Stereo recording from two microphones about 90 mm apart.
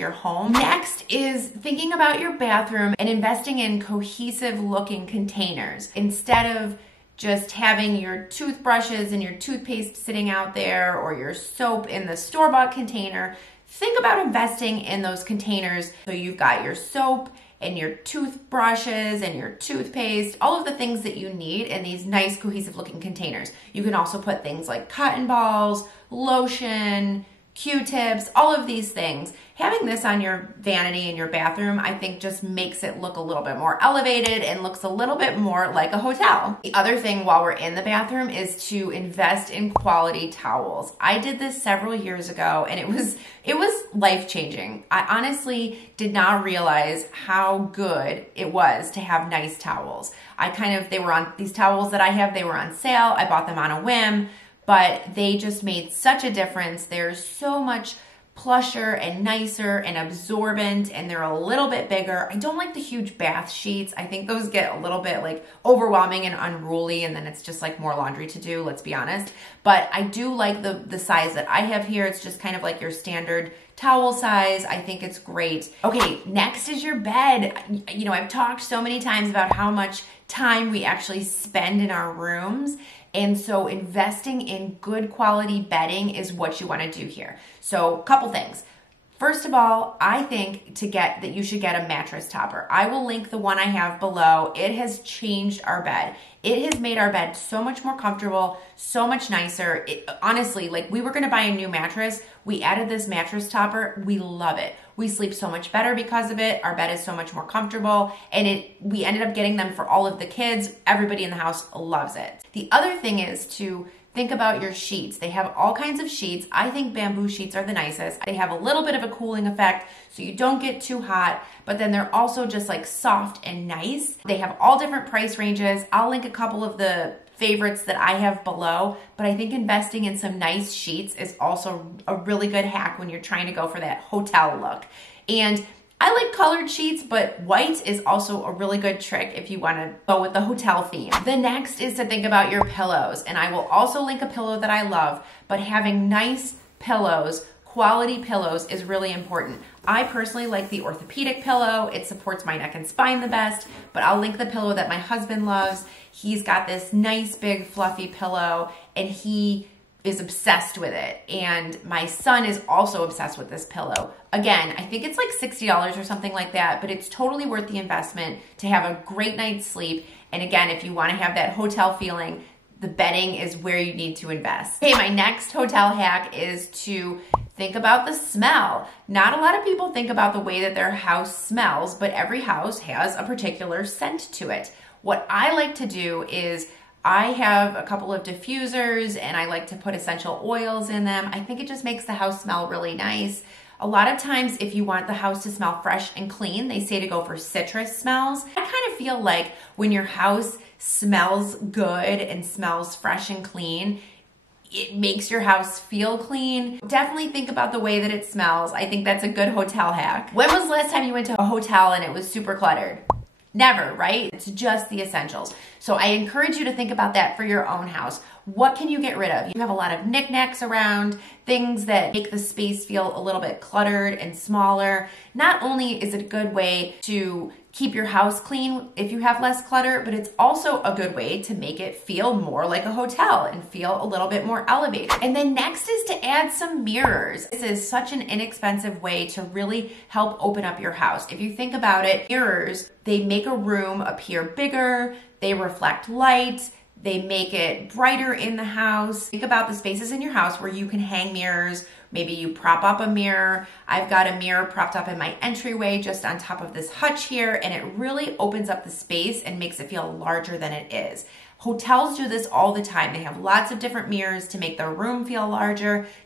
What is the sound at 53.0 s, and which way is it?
A woman's voice, centre (ahead or behind).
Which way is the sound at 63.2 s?
15° left (ahead or behind).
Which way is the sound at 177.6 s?
Centre (ahead or behind).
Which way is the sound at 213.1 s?
5° left (ahead or behind).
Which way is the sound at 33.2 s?
5° right (ahead or behind).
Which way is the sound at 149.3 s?
10° right (ahead or behind).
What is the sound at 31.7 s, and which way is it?
A woman's voice, centre (ahead or behind).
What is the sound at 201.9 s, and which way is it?
A woman's voice, 15° left (ahead or behind).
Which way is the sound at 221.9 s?
5° left (ahead or behind).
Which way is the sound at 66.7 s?
Centre (ahead or behind).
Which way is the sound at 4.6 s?
5° left (ahead or behind).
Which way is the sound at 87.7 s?
Centre (ahead or behind).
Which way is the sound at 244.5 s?
5° left (ahead or behind).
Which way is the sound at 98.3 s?
5° right (ahead or behind).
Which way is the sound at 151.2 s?
15° left (ahead or behind).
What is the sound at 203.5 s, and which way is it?
A woman's voice, 10° left (ahead or behind).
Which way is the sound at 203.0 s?
Centre (ahead or behind).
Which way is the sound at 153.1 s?
20° left (ahead or behind).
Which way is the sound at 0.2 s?
Centre (ahead or behind).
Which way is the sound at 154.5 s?
Centre (ahead or behind).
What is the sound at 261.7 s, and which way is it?
A woman's voice, 5° left (ahead or behind).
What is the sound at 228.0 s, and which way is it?
A woman's voice, 5° left (ahead or behind).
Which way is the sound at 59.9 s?
15° left (ahead or behind).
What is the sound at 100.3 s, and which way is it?
A woman's voice, 15° left (ahead or behind).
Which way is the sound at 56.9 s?
Centre (ahead or behind).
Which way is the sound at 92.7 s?
5° left (ahead or behind).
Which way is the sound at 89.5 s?
5° left (ahead or behind).